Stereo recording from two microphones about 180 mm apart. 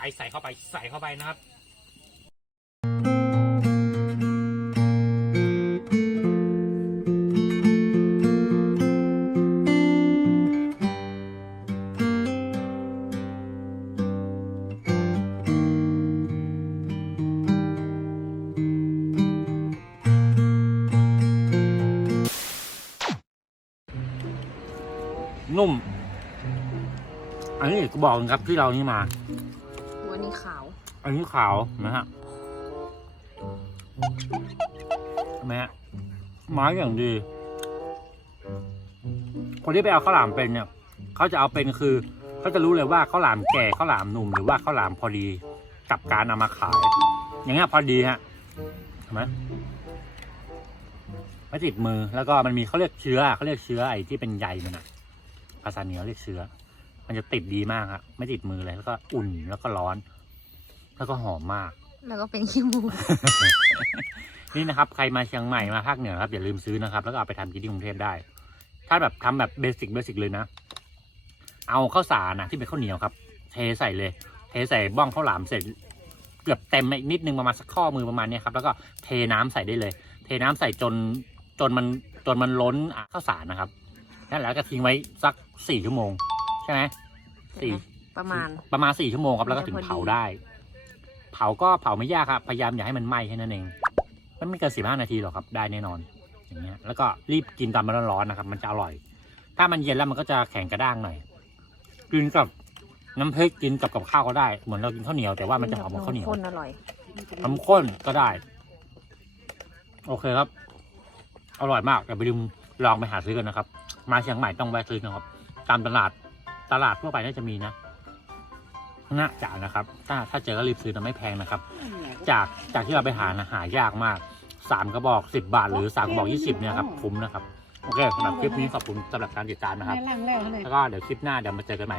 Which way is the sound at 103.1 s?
15° right (ahead or behind).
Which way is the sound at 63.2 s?
Centre (ahead or behind).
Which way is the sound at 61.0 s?
15° right (ahead or behind).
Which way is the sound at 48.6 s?
5° right (ahead or behind).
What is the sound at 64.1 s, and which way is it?
Speech, 10° right (ahead or behind).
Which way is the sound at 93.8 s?
Centre (ahead or behind).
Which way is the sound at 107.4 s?
20° right (ahead or behind).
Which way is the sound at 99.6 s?
35° right (ahead or behind).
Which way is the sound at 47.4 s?
15° right (ahead or behind).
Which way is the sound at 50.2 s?
40° right (ahead or behind).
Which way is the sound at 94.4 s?
15° right (ahead or behind).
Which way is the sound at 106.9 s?
40° right (ahead or behind).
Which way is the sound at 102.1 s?
35° right (ahead or behind).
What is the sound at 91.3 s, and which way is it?
A man's voice, 10° right (ahead or behind).